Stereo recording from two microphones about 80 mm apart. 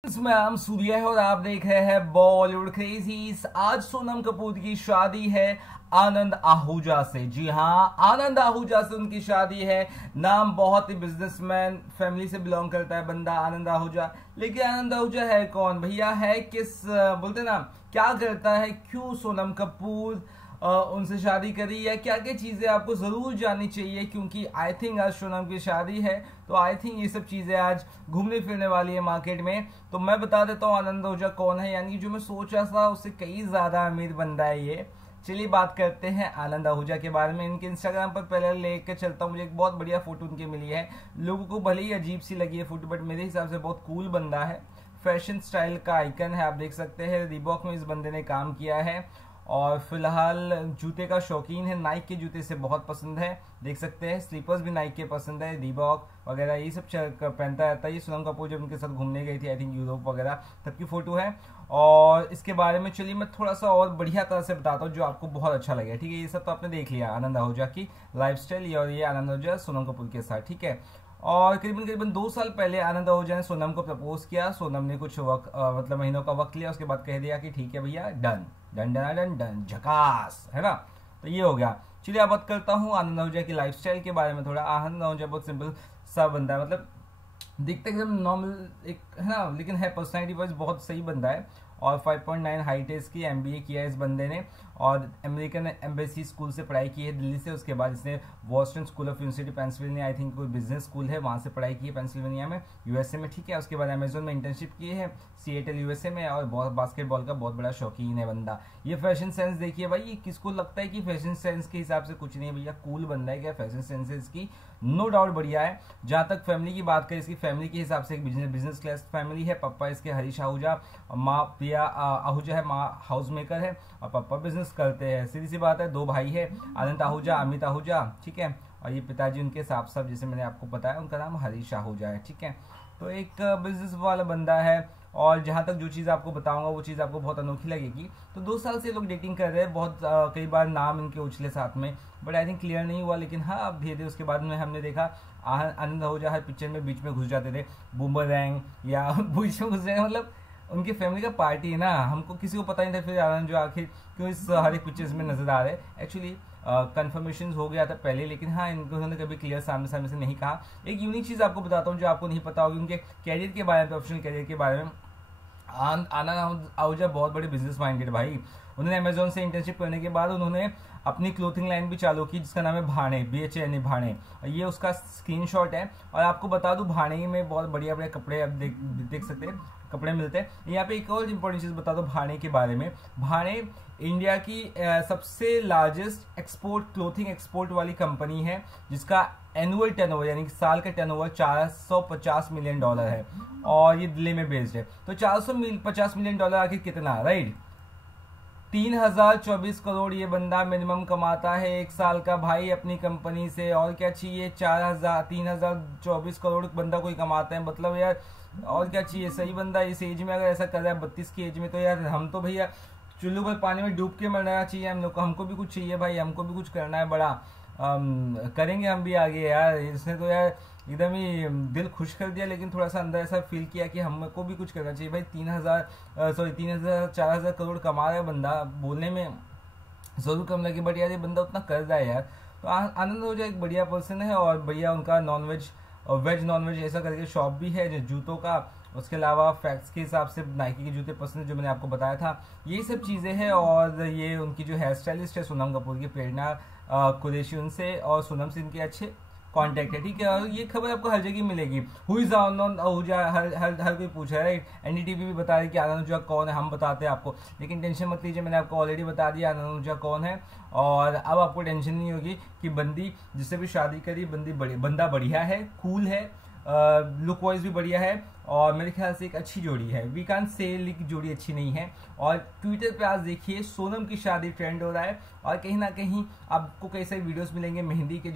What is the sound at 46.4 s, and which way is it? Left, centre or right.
Speech, centre.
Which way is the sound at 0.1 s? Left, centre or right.
Centre.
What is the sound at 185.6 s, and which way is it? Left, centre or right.
Speech, centre.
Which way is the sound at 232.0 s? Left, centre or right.
Centre.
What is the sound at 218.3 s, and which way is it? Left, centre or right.
Speech, centre.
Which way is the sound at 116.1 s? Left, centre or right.
Centre.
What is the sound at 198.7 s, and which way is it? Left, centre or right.
Speech, centre.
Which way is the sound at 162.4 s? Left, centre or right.
Centre.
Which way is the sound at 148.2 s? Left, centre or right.
Centre.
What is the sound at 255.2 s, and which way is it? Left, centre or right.
Speech, centre.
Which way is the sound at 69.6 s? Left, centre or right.
Centre.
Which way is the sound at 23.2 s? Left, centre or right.
Centre.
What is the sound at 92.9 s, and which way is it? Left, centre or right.
A man's voice, centre.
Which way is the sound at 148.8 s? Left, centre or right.
Centre.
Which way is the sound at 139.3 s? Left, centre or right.
Centre.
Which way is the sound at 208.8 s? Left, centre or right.
Centre.